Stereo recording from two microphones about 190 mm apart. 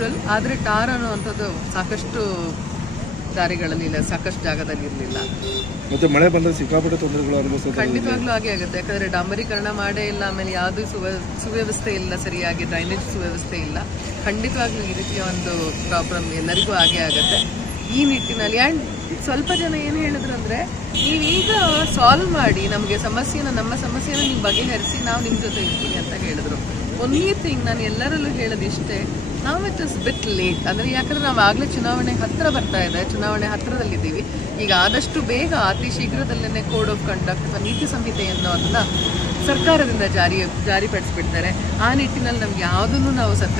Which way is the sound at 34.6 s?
Centre (ahead or behind).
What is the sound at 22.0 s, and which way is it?
Speech, 10° right (ahead or behind).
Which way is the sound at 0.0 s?
5° right (ahead or behind).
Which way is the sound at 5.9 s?
60° right (ahead or behind).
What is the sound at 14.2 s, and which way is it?
Speech, centre (ahead or behind).